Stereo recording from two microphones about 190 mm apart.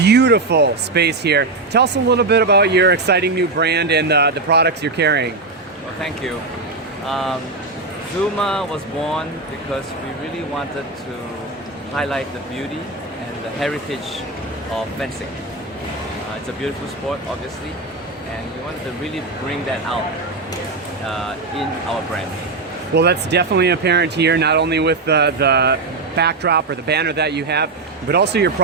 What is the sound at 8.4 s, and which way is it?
Speech, 5° left (ahead or behind).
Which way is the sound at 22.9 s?
60° right (ahead or behind).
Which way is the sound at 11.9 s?
Centre (ahead or behind).